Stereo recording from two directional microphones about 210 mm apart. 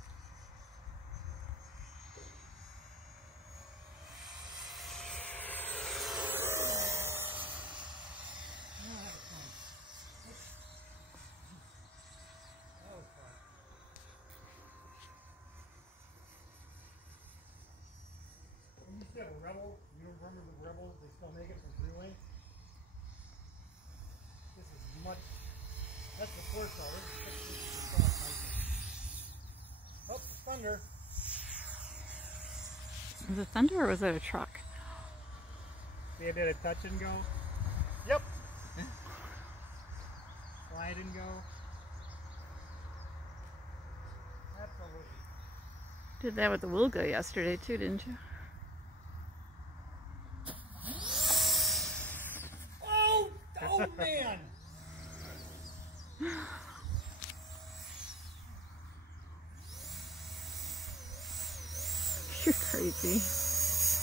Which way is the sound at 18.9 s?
50° left (ahead or behind).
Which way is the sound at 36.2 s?
45° left (ahead or behind).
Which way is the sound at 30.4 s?
40° right (ahead or behind).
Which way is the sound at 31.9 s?
5° right (ahead or behind).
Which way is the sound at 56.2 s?
5° right (ahead or behind).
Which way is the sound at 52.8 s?
55° right (ahead or behind).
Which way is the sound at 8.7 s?
20° right (ahead or behind).